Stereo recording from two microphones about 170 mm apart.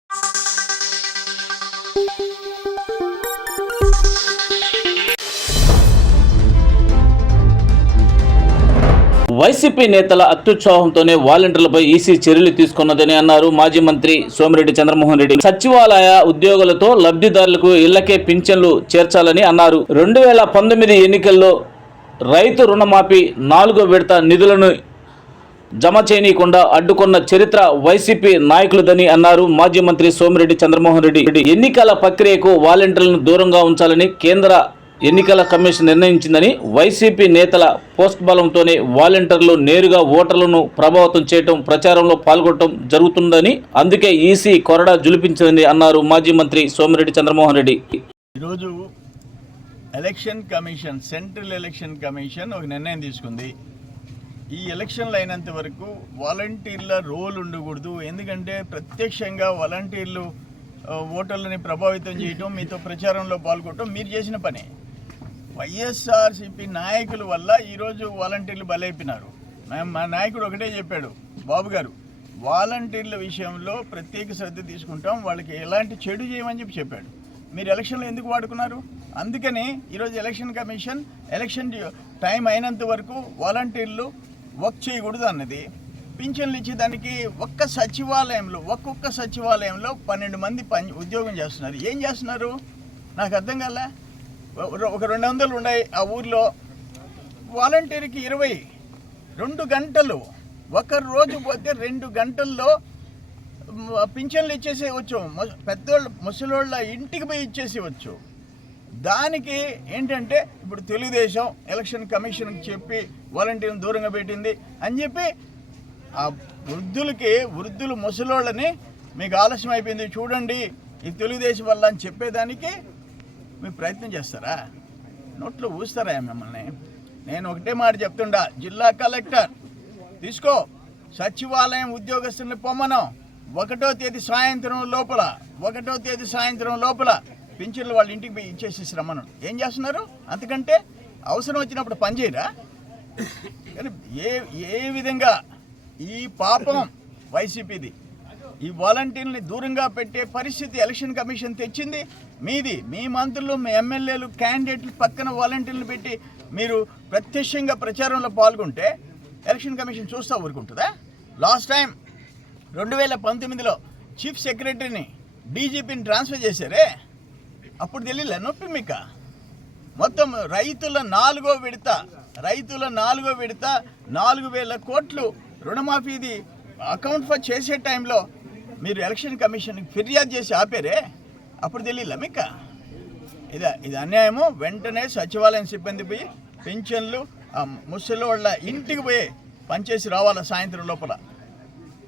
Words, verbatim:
YCP నేతల అత్యుత్సాహంతోనే వాలంటీర్లపై EC చర్యలు తీసుకున్నదని అన్నారు మాజీ మంత్రి సోమిరెడ్డి చంద్రమోహన్ రెడ్డి. సచివాలయ ఉద్యోగులతో లబ్ధిదారులకు ఇళ్లకే పింఛన్లు చేర్చాలని అన్నారు. రెండు వేల పంతొమ్మిది ఎన్నికల్లో రైతు రుణమాఫీ నాలుగో విడత నిధులను జమ చేయనీయకుండా అడ్డుకున్న చరిత్ర వైసీపీ నాయకులదని అన్నారు మాజీ మంత్రి సోమిరెడ్డి చంద్రమోహన్ రెడ్డి. ఎన్నికల ప్రక్రియకు వాలంటీర్లను దూరంగా ఉంచాలని కేంద్ర ఎన్నికల కమిషన్ నిర్ణయించిందని, వైసీపీ నేతల పోస్ట్ బలంతోనే వాలంటీర్లు నేరుగా ఓటర్లను ప్రభావితం చేయడం, ప్రచారంలో పాల్గొనడం జరుగుతుందని, అందుకే ఈసీ కొరడా జులిపించిందని అన్నారు మాజీ మంత్రి సోమిరెడ్డి చంద్రమోహన్ రెడ్డి. ఈరోజు election commission, central election commission ఒక నిర్ణయం తీసుకుంది. ఈ ఎలక్షన్లు అయినంత వరకు వాలంటీర్ల రోల్ ఉండకూడదు. ఎందుకంటే ప్రత్యక్షంగా వాలంటీర్లు ఓటర్లని ప్రభావితం చేయటం, మీతో ప్రచారంలో పాల్గొనడం మీరు చేసిన పనే. వైఎస్ఆర్సీపీ నాయకుల వల్ల ఈరోజు వాలంటీర్లు బలైపోయినారు. మా నాయకుడు ఒకటే చెప్పాడు, బాబు గారు వాలంటీర్ల విషయంలో ప్రత్యేక శ్రద్ధ తీసుకుంటాం, వాళ్ళకి ఎలాంటి చెడు చేయమని చెప్పి చెప్పాడు. మీరు ఎలక్షన్లో ఎందుకు వాడుకున్నారు? అందుకని ఈరోజు ఎలక్షన్ కమిషన్ ఎలక్షన్ టైం అయినంత వరకు వాలంటీర్లు వర్క్ చేయకూడదు అన్నది. పింఛన్లు ఇచ్చేదానికి ఒక్క సచివాలయంలో ఒక్కొక్క సచివాలయంలో పన్నెండు మంది పని ఉద్యోగం చేస్తున్నారు. ఏం చేస్తున్నారు నాకు అర్థం కాలే. ఒక రెండు వందలు ఉన్నాయి ఆ ఊర్లో, వాలంటీర్కి ఇరవై రెండు గంటలు ఒక రోజు పోతే రెండు గంటల్లో పింఛన్లు ఇచ్చేసేవచ్చు. పెద్దోళ్ళు ముసలోళ్ళ ఇంటికి పోయి ఇచ్చేసేవచ్చు. దానికి ఏంటంటే ఇప్పుడు తెలుగుదేశం ఎలక్షన్ కమిషన్కి చెప్పి వాలంటీర్ని దూరంగా పెట్టింది అని చెప్పి ఆ వృద్ధులకి వృద్ధులు ముసలోళ్ళని మీకు ఆలస్యం అయిపోయింది చూడండి ఈ తెలుగుదేశం వల్ల అని చెప్పేదానికి మీరు ప్రయత్నం చేస్తారా? నోట్లో ఊస్తారా మిమ్మల్ని? నేను ఒకటే మాట చెప్తుండా, జిల్లా కలెక్టర్ తీసుకో, సచివాలయం ఉద్యోగస్తుల్ని పొమ్మనం. ఒకటో తేదీ సాయంత్రం లోపల ఒకటో తేదీ సాయంత్రం లోపల పింఛన్లు వాళ్ళ ఇంటికి పోయి ఇచ్చేసి రమ్మను. ఏం చేస్తున్నారు? అంతకంటే అవసరం వచ్చినప్పుడు పనిచేయరా? కానీ ఏ ఏ విధంగా ఈ పాపం వైసీపీది, ఈ వాలంటీర్ని దూరంగా పెట్టే పరిస్థితి ఎలక్షన్ కమిషన్ తెచ్చింది మీది. మీ మంత్రులు, మీ ఎమ్మెల్యేలు, క్యాండిడేట్లు పక్కన వాలంటీర్లు పెట్టి మీరు ప్రత్యక్షంగా ప్రచారంలో పాల్గొంటే ఎలక్షన్ కమిషన్ చూస్తూ ఊరుకుంటుందా? లాస్ట్ టైం రెండు వేల పంతొమ్మిదిలో చీఫ్ సెక్రటరీని డీజీపీని ట్రాన్స్ఫర్ చేశారే, అప్పుడు తెలియలే నొప్పి మీక? మొత్తం రైతుల నాలుగో విడత రైతుల నాలుగో విడత నాలుగు వేల కోట్లు రుణమాఫీది అకౌంట్ ఫర్ చేసే టైంలో మీరు ఎలక్షన్ కమిషన్కి ఫిర్యాదు చేసి ఆపేరే, అప్పుడు తెలియలే మీక? ఇది ఇది అన్యాయము. వెంటనే సచివాలయం సిబ్బంది పోయి పింఛన్లు ముసలి వాళ్ళ ఇంటికి పోయి పనిచేసి రావాలా సాయంత్రం లోపల.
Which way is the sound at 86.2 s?
5° left (ahead or behind).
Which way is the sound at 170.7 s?
5° left (ahead or behind).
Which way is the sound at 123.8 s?
10° left (ahead or behind).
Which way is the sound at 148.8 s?
10° left (ahead or behind).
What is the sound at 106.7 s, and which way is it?
A man's voice, 5° left (ahead or behind).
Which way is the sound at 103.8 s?
5° left (ahead or behind).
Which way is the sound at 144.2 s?
10° left (ahead or behind).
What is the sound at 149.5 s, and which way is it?
A man's voice, 5° left (ahead or behind).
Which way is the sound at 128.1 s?
5° left (ahead or behind).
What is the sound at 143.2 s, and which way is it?
Speech, 90° left.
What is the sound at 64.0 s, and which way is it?
A man's voice, 10° left (ahead or behind).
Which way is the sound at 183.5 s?
10° left (ahead or behind).